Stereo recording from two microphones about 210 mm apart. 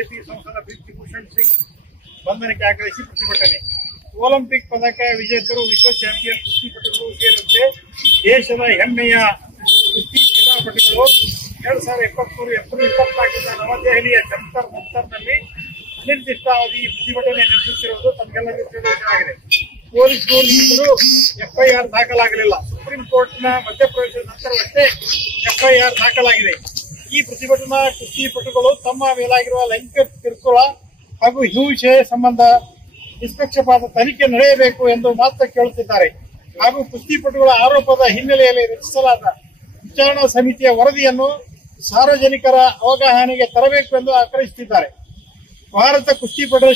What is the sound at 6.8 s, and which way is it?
Speech, 60° right (ahead or behind).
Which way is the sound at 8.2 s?
10° right (ahead or behind).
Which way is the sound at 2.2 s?
10° right (ahead or behind).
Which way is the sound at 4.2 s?
5° right (ahead or behind).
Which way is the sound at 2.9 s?
60° right (ahead or behind).